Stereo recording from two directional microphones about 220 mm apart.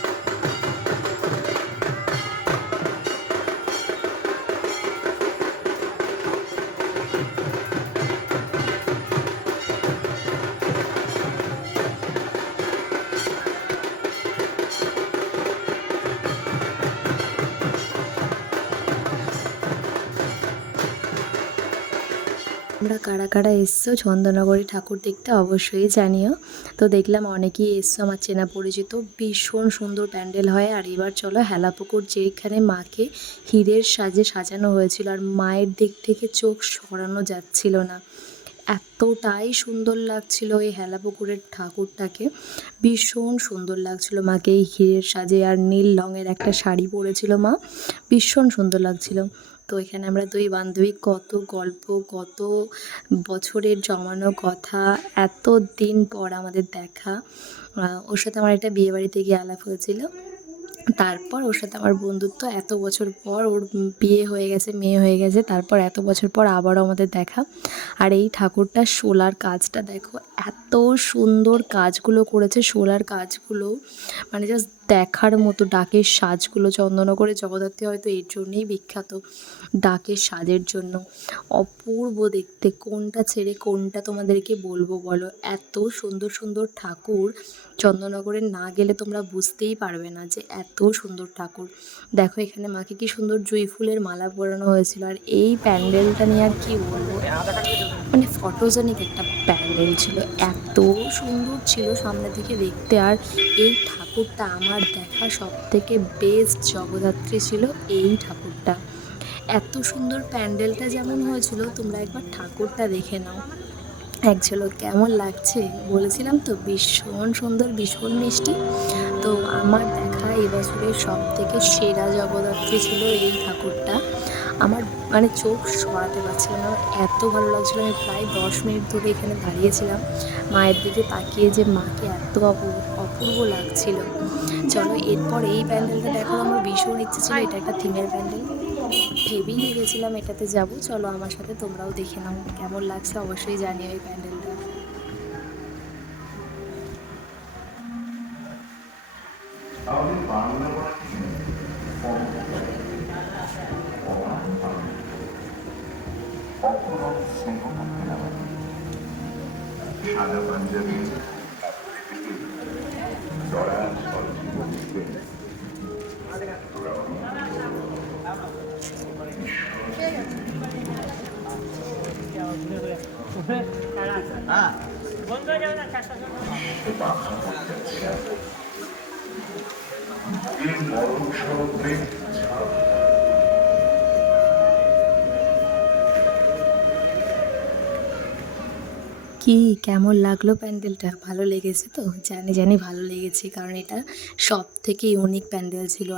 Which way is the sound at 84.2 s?
45° right (ahead or behind).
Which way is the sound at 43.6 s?
50° right (ahead or behind).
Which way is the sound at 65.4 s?
45° right (ahead or behind).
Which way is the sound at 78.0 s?
45° right (ahead or behind).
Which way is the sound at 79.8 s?
45° right (ahead or behind).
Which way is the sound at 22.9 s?
50° right (ahead or behind).